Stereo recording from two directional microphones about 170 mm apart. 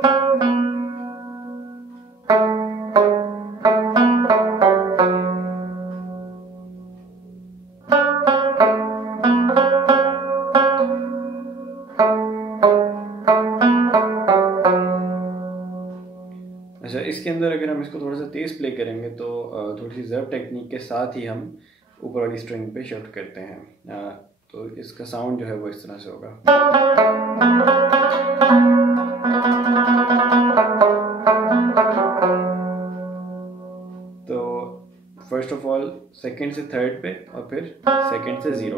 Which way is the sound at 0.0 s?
25° right (ahead or behind).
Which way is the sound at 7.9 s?
20° right (ahead or behind).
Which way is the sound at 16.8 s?
5° left (ahead or behind).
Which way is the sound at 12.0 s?
20° right (ahead or behind).